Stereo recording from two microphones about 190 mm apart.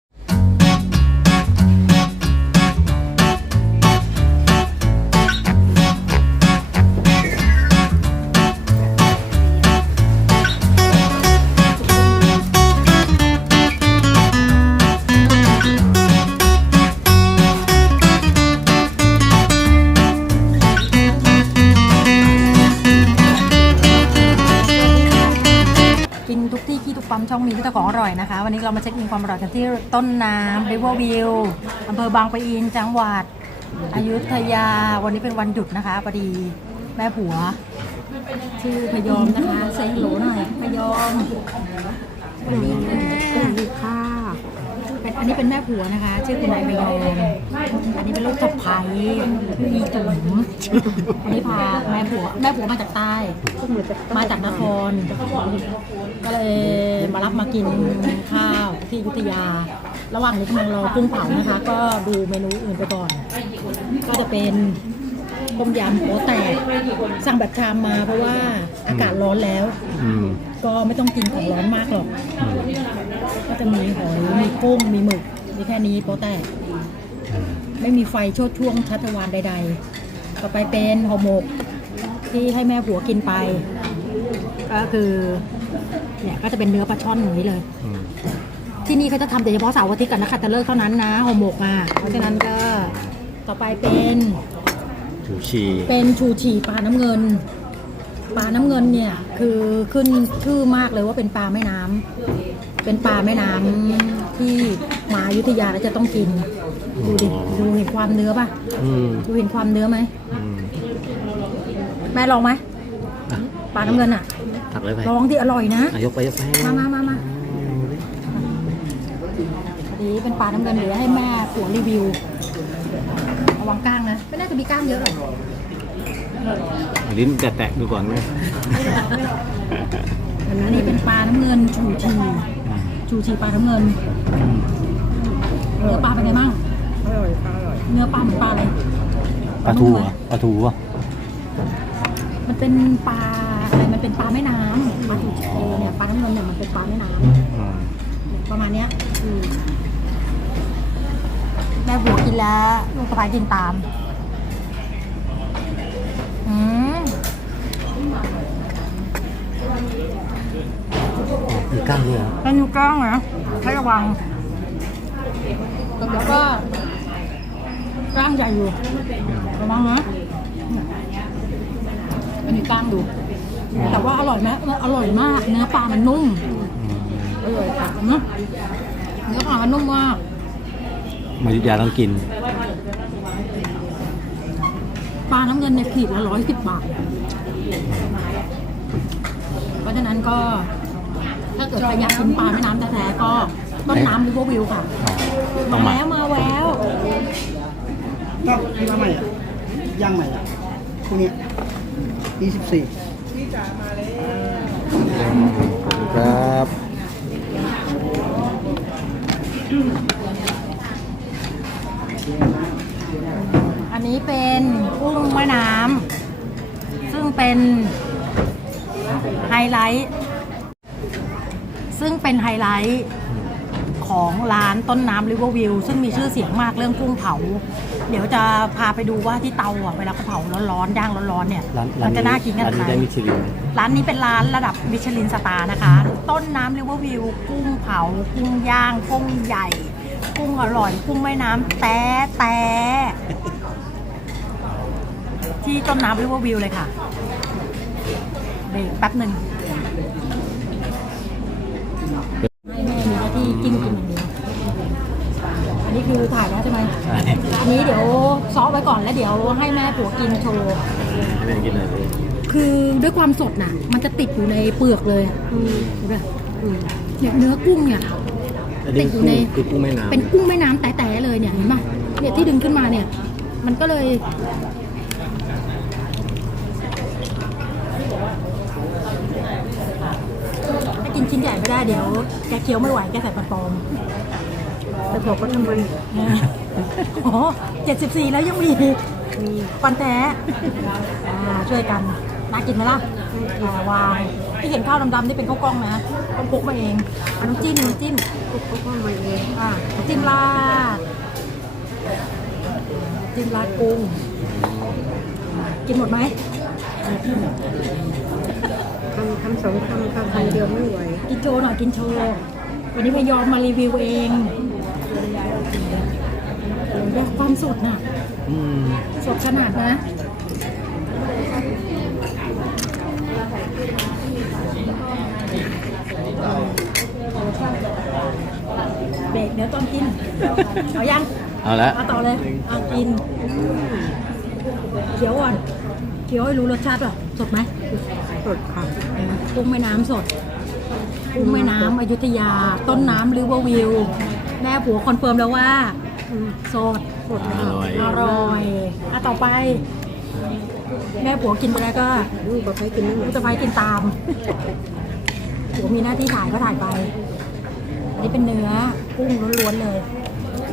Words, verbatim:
ปั๊มช่องมีที่ตะของอร่อยนะคะวันนี้เรามาเช็คอินความอร่อยกันที่ต้นน้ำ River View อำเภอบางปะอินจังหวัดอยุธยาวันนี้เป็นวันหยุดนะคะพอดีแม่ผัวชื่อพยอมนะคะเซ็งโหลหน่อยพยอมสวัสดีค่ะเป็นอันนี้เป็นแม่ผัวนะคะชื่อคุณนายพยอมอันนี้เป็นลูกสะใภ้มีจุ๋มอันนี้พาแม่ผัวแม่ผัวมาจากใต้มาจากนครก็เลยมารับมากินข้าวที่อยุธยาระหว่างนี้กำลังรอกุ้งเผานะคะก็ดูเมนูอื่นไปก่อนก็จะเป็นต้มยำโป๊แตกสั่งแบบชามมาเพราะว่าอากาศร้อนแล้วก็ไม่ต้องกินของร้อนมากหรอกก็จะมีหอยมีกุ้งมีหมึกมีแค่นี้โป๊แตกไม่มีไฟโชดช่วงชัชวาลใดๆต่อไปเป็นห่อหมกที่ให้แม่ผัวกินไปก็คือเนี่ยก็จะเป็นเนื้อปลาช่อนอย่างนี้เลยที่นี่เขาจะทำแต่เฉพาะเสาร์อาทิตย์กันนะคะแต่เลิกเท่านั้นนะห่อหมกอ่ะเพราะฉะนั้นก็ต่อไปเป็นชูชีเป็นชูชีปลาน้ำเงินปลาน้ำเงินเนี่ยคือขึ้นชื่อมากเลยว่าเป็นปลาแม่น้ำเป็นปลาแม่น้ำที่มาอยุธยาแล้วจะต้องกินดูดิดูเห็นความเนื้อป่ะดูเห็นความเนื้อไหมแม่ลองไหมปลาน้ำเงินอ่ะลองที่อร่อยนะยกไปยกไปมามามามาอันนี้เป็นปลาน้ำเงินเดี๋ยวให้แม่ผัวรีวิวระวังก้างนะไม่น่าจะมีก้างเยอะหรอกลิ้นแตะๆดูก่อนไหมอันนี้เป็นปลาน้ำเงินชูชีชูชีปลาน้ำเงินเนื้อปลาเป็นไงบ้างอร่อยปลาอร่อยเนื้อปลาเป็นปลาอะไรปลาทูปลาทูอ่ะมันเป็นปลาอะไรมันเป็นปลาแม่น้ำปลาชูชีเนี่ยปลาน้ำเงินเนี่ยมันเป็นปลาแม่น้ำประมาณเนี้ยแม่ผัวกินแล้วลูกสะใภ้กินตามอืมมีก้างด้วยเป็นมีก้างนะให้ระวังแล้วก็ก้างใหญ่อยู่ระวังนะมันมีก้างดูแต่ว่าอร่อยไหมอร่อยมากเนื้อปลามันนุ่มอร่อยค่ะเนื้อปลามันนุ่มมาก มายุธยาต้องกินปลาน้ำเงินในขีดละร้อยสิบบาทเพราะฉะนั้นก็ถ้าเกิดใครอยากกินปลาแม่น้ำแท้ๆก็ต้นน้ำริเวอร์วิวค่ะมาแล้วมาแล้วก็ที่ทำไมอ่ะย่างใหม่อ่ะพวกนี้ยี่สิบสี่พี่จ๋ามาแล้วครับอันนี้เป็นกุ้งแม่น้ำซึ่งเป็นไฮไลท์ซึ่งเป็นไฮไลท์ของร้านต้นน้ำริเวอร์วิวซึ่งมีชื่อเสียงมากเรื่องกุ้งเผาเดี๋ยวจะพาไปดูว่าที่เตาอ่ะเวลาเขาเผาร้อนๆย่างร้อนๆเนี่ยมันจะน่ากินขนาดไหนร้านนี้เป็นร้านระดับมิชลินสตาร์นะคะต้นน้ำริเวอร์วิวกุ้งเผากุ้งย่างกุ้งใหญ่กุ้งอร่อยกุ้งแม่น้ำแต่แต่ที่ต้นน้ำริเวอร์วิวเลยค่ะเบรกแป๊บหนึ่งให้แม่มีหน้าที่กินกินอย่างเดียวอันนี้คือถ่ายแล้วใช่ไหมใช่อันนี้เดี๋ยวซอสไว้ก่อนแล้วเดี๋ยวให้แม่ผัวกินโชว์ให้แม่กินเลยคือด้วยความสดน่ะมันจะติดอยู่ในเปลือกเลยดูดิเนี่ยเนื้อกุ้งเนี่ยติดอยู่ในเป็นกุ้งแม่น้ำเป็นกุ้งแม่น้ำแต่ๆเลยเนี่ยเห็นไหมเนี่ยที่ดึงขึ้นมาเนี่ยมันก็เลยถ้ากินชิ้นใหญ่ไม่ได้เดี๋ยวแกเคี้ยวไม่ไหวแกใส่ปลาปอมแต่บอกว่าทำบริอ๋อเจ็ดสิบสี่แล้วยังมีปันแท้ช่วยกันน่ากินไหมล่ะวางที่เห็นข้าวดำๆนี่เป็นข้าวกล้องนะต้องพกมาเองน้ำจิ้มน้ำจิ้มพกมาเองอ่าจิ้มลาดจิ้มลาดกุ้งกินหมดไหมทำทำสองคำคำคำเดียวไม่ไหวกินโชว์หน่อยกินโชว์วันนี้พยอมมารีวิวเองแบบความสดน่ะสดขนาดนะเบรกเดี๋ยวต้องกินเอายังเอาละเอาต่อเลยเอากินเคี้ยวก่อนเคี้ยวให้รู้รสชาติป่ะสดไหมสดค่ะกุ้งแม่น้ำสดกุ้งแม่น้ำอยุธยาต้นน้ำริเวอร์วิวแม่ผัวคอนเฟิร์มแล้วว่าสดสดอร่อยอร่อยอ่ะต่อไปแม่ผัวกินไปแล้วก็ลูกสะใภ้กินลูกสะใภ้กินตามผัวมีหน้าที่ถ่ายก็ถ่ายไปอันนี้เป็นเนื้อกุ้งล้วนๆเลย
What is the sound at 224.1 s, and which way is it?
A woman's voice, 5° left (ahead or behind).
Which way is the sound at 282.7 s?
30° left (ahead or behind).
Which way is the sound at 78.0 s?
35° left (ahead or behind).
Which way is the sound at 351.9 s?
25° left (ahead or behind).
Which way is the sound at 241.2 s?
5° left (ahead or behind).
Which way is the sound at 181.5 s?
5° left (ahead or behind).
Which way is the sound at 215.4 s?
10° left (ahead or behind).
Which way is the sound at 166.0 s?
25° left (ahead or behind).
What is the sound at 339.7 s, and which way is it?
A woman's voice, 25° left (ahead or behind).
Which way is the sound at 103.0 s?
15° left (ahead or behind).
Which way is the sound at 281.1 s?
30° left (ahead or behind).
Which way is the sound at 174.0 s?
30° left (ahead or behind).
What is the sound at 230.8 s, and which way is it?
A woman's voice, 5° left (ahead or behind).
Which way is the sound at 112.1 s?
15° left (ahead or behind).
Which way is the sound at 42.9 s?
40° left (ahead or behind).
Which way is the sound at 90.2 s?
40° left (ahead or behind).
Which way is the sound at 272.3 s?
45° left (ahead or behind).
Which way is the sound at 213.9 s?
20° left (ahead or behind).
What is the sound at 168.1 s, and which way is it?
Speech, 30° left (ahead or behind).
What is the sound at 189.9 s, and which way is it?
A woman's voice, 30° left (ahead or behind).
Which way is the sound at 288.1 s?
25° left (ahead or behind).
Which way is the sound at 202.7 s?
50° right (ahead or behind).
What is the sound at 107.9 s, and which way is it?
Speech, 20° left (ahead or behind).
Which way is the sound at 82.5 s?
35° left (ahead or behind).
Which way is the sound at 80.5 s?
40° left (ahead or behind).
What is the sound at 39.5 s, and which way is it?
A woman's voice, 25° left (ahead or behind).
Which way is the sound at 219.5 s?
5° left (ahead or behind).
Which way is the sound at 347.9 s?
30° left (ahead or behind).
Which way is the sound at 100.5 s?
20° left (ahead or behind).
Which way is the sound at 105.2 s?
20° left (ahead or behind).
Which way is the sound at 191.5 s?
25° left (ahead or behind).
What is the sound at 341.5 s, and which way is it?
A woman's voice, 25° left (ahead or behind).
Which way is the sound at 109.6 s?
20° left (ahead or behind).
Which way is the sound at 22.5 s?
Centre (ahead or behind).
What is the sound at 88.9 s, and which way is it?
A woman's voice, 45° left (ahead or behind).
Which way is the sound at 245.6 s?
10° left (ahead or behind).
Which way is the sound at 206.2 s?
20° left (ahead or behind).